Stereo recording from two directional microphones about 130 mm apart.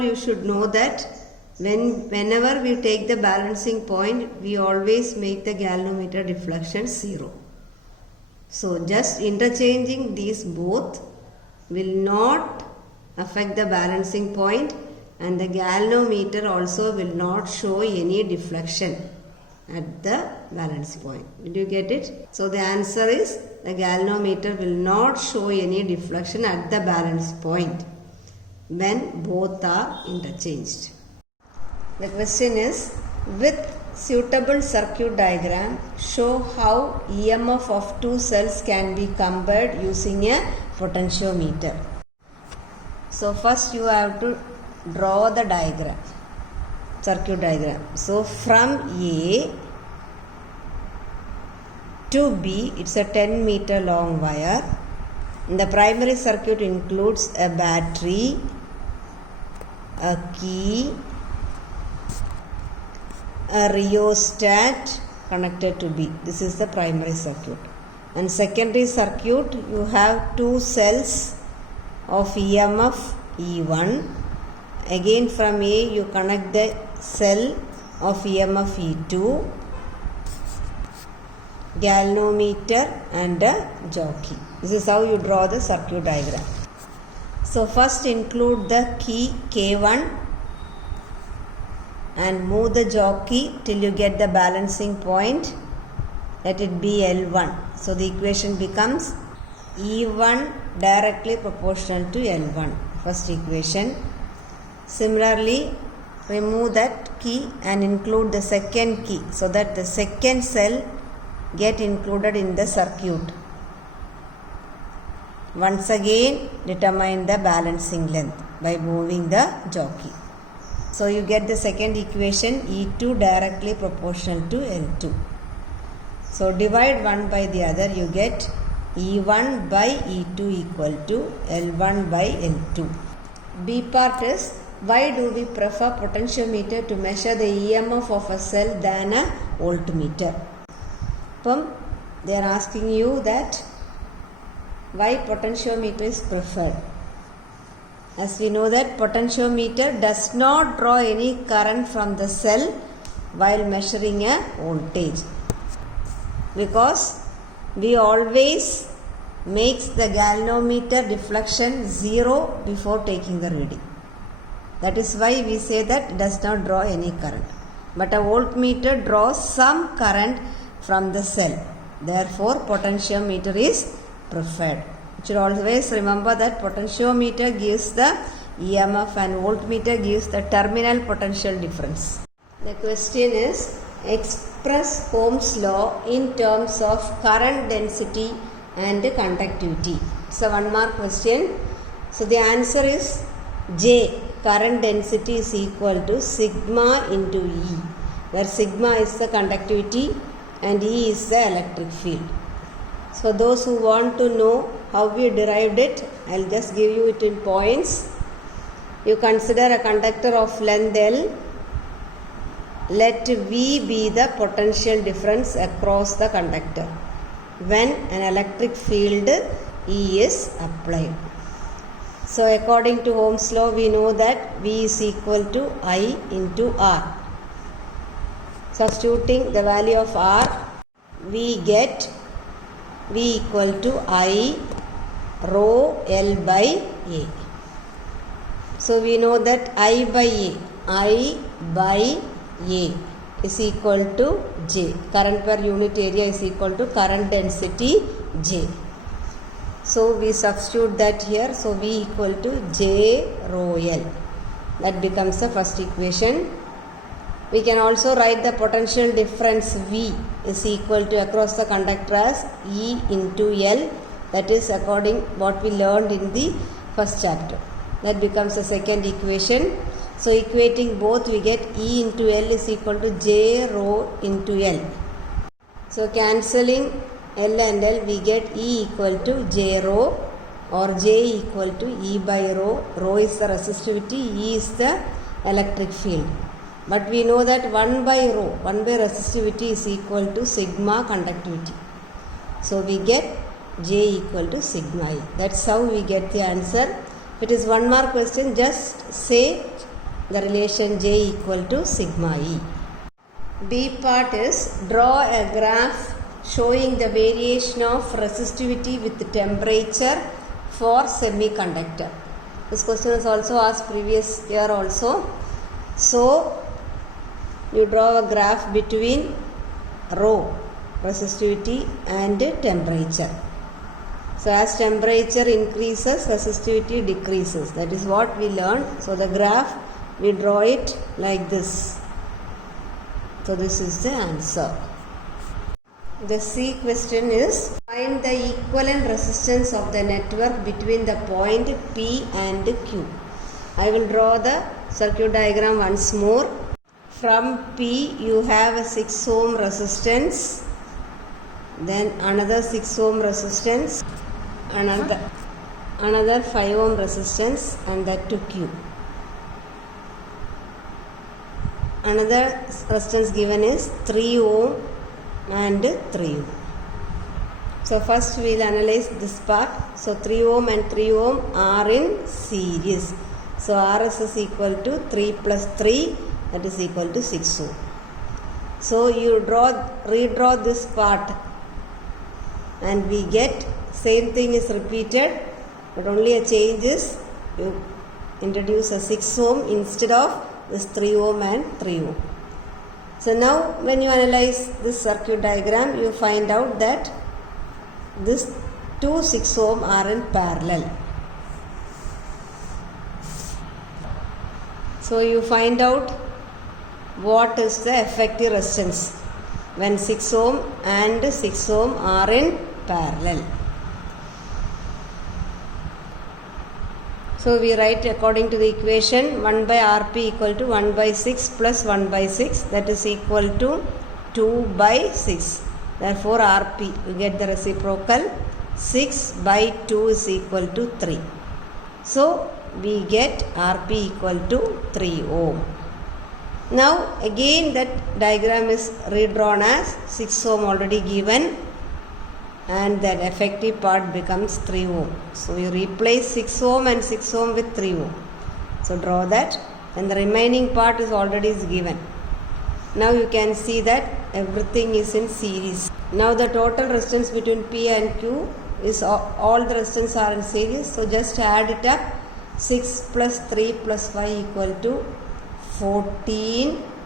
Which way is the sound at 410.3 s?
50° right (ahead or behind).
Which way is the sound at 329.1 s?
50° right (ahead or behind).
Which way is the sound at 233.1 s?
50° right (ahead or behind).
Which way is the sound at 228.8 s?
55° right (ahead or behind).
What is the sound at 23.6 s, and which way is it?
Speech, 75° right (ahead or behind).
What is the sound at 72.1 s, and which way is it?
A woman's voice, 55° right (ahead or behind).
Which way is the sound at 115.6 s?
55° right (ahead or behind).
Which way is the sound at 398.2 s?
40° right (ahead or behind).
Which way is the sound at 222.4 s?
55° right (ahead or behind).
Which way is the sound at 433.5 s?
50° right (ahead or behind).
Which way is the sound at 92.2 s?
55° right (ahead or behind).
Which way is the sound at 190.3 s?
35° right (ahead or behind).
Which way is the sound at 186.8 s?
45° right (ahead or behind).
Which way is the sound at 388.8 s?
50° right (ahead or behind).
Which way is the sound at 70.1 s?
55° right (ahead or behind).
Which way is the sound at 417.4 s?
50° right (ahead or behind).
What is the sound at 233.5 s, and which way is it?
A woman's voice, 50° right (ahead or behind).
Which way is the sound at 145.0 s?
55° right (ahead or behind).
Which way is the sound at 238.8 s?
50° right (ahead or behind).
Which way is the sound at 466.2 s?
45° right (ahead or behind).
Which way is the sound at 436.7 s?
50° right (ahead or behind).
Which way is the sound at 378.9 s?
50° right (ahead or behind).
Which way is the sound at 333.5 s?
55° right (ahead or behind).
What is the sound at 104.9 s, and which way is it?
A woman's voice, 55° right (ahead or behind).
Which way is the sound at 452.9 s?
50° right (ahead or behind).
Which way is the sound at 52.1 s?
60° right (ahead or behind).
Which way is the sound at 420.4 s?
50° right (ahead or behind).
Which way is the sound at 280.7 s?
40° right (ahead or behind).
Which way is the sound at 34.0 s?
65° right (ahead or behind).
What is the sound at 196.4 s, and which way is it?
A woman's voice, 50° right (ahead or behind).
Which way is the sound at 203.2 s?
50° right (ahead or behind).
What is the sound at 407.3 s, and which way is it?
A woman's voice, 50° right (ahead or behind).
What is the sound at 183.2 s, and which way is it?
A woman's voice, 55° right (ahead or behind).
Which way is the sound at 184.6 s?
55° right (ahead or behind).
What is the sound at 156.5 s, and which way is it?
A woman's voice, 45° right (ahead or behind).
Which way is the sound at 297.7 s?
45° right (ahead or behind).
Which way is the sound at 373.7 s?
50° right (ahead or behind).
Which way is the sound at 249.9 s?
50° right (ahead or behind).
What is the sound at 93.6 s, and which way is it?
A woman's voice, 55° right (ahead or behind).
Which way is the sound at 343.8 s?
55° right (ahead or behind).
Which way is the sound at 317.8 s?
50° right (ahead or behind).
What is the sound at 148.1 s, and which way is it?
A woman's voice, 45° right (ahead or behind).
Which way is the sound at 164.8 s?
40° right (ahead or behind).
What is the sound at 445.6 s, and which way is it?
A woman's voice, 50° right (ahead or behind).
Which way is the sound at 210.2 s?
60° right (ahead or behind).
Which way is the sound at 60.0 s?
55° right (ahead or behind).